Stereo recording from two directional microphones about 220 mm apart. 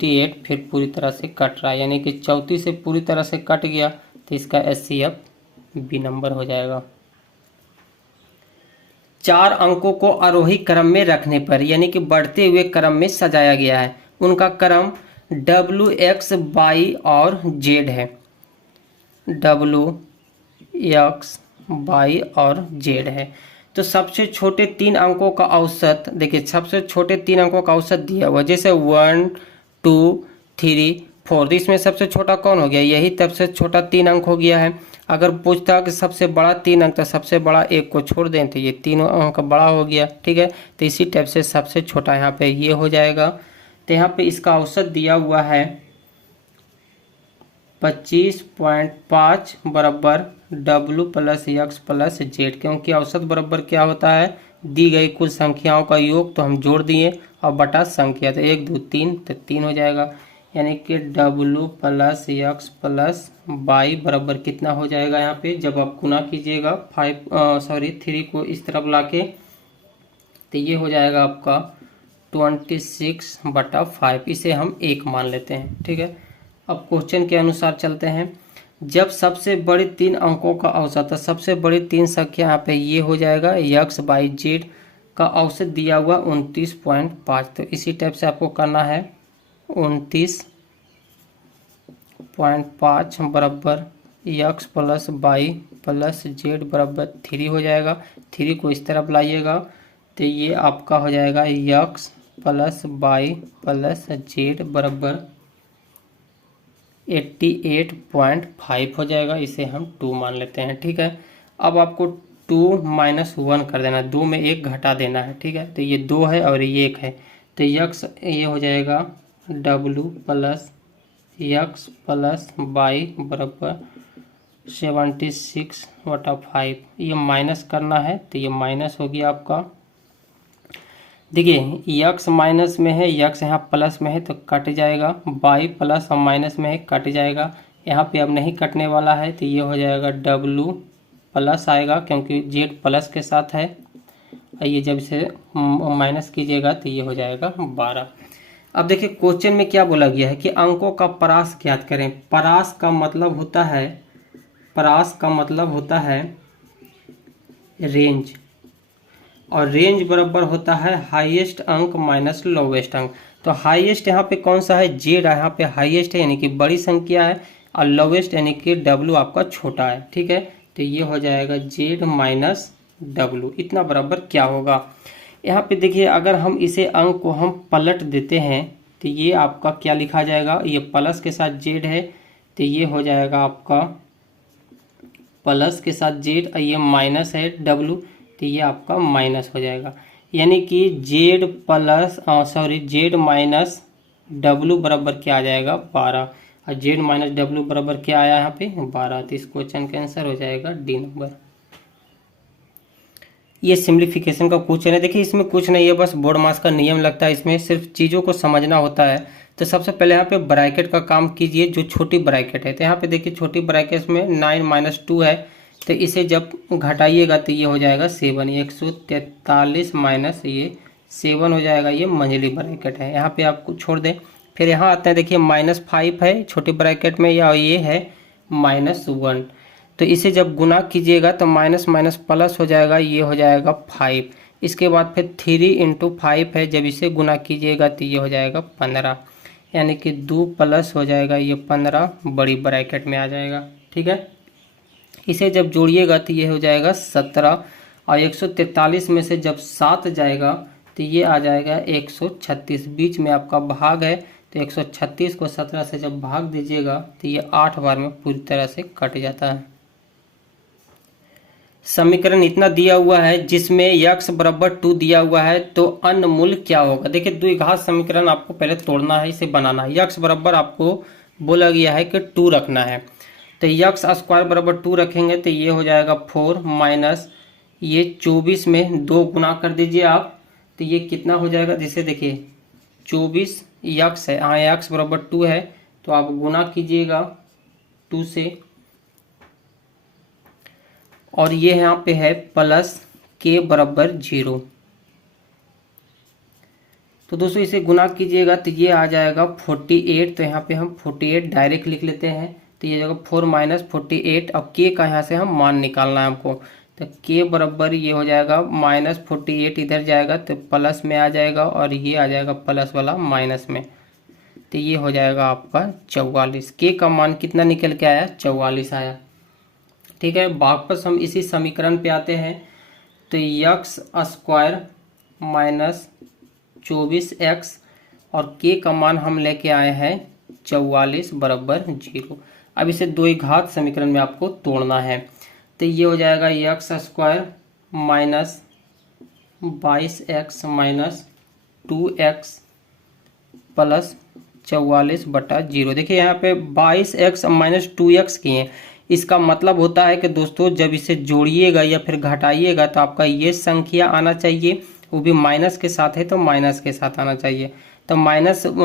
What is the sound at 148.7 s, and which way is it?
Speech, 45° left (ahead or behind).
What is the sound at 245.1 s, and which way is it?
Speech, 45° left (ahead or behind).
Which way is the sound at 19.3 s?
50° left (ahead or behind).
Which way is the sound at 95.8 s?
45° left (ahead or behind).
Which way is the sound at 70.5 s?
45° left (ahead or behind).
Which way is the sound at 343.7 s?
40° left (ahead or behind).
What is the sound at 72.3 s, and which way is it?
Speech, 45° left (ahead or behind).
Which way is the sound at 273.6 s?
50° left (ahead or behind).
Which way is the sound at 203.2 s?
40° left (ahead or behind).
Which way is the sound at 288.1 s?
50° left (ahead or behind).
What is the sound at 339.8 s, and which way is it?
Speech, 45° left (ahead or behind).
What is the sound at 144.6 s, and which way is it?
Speech, 30° left (ahead or behind).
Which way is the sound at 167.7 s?
45° left (ahead or behind).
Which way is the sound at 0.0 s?
25° left (ahead or behind).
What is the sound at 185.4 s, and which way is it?
Speech, 35° left (ahead or behind).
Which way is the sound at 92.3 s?
45° left (ahead or behind).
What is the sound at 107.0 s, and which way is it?
Speech, 35° left (ahead or behind).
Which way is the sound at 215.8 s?
45° left (ahead or behind).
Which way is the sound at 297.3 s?
50° left (ahead or behind).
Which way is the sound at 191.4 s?
30° left (ahead or behind).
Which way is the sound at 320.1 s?
45° left (ahead or behind).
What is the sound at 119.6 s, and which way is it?
Speech, 40° left (ahead or behind).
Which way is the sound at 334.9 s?
40° left (ahead or behind).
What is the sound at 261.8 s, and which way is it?
Speech, 45° left (ahead or behind).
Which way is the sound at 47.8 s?
50° left (ahead or behind).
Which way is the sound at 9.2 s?
40° left (ahead or behind).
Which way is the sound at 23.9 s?
50° left (ahead or behind).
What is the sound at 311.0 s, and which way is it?
Speech, 50° left (ahead or behind).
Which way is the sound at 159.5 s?
45° left (ahead or behind).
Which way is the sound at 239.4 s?
50° left (ahead or behind).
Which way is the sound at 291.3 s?
45° left (ahead or behind).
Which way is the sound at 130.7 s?
30° left (ahead or behind).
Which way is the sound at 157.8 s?
50° left (ahead or behind).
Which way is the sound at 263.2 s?
45° left (ahead or behind).